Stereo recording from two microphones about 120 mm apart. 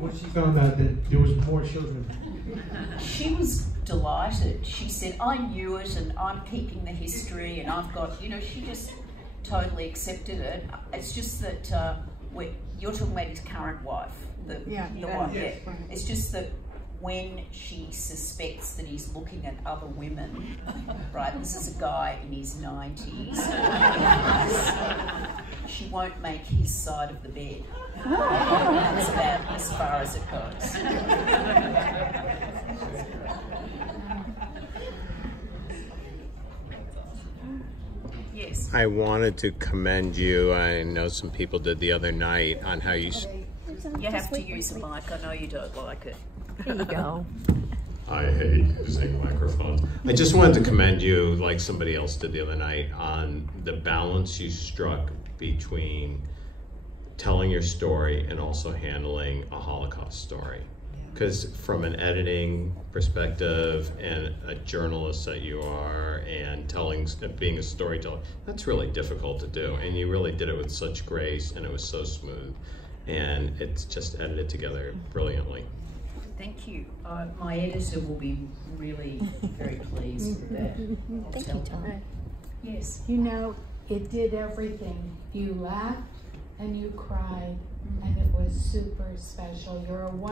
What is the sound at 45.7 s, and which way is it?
Speech, 10° left (ahead or behind).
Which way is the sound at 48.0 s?
35° left (ahead or behind).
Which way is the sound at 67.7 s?
40° left (ahead or behind).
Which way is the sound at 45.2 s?
10° left (ahead or behind).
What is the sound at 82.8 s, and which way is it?
A woman's voice, 25° right (ahead or behind).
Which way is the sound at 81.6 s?
45° right (ahead or behind).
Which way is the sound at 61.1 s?
35° left (ahead or behind).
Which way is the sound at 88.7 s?
30° right (ahead or behind).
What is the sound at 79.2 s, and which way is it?
Speech, 50° right (ahead or behind).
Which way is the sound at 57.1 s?
40° left (ahead or behind).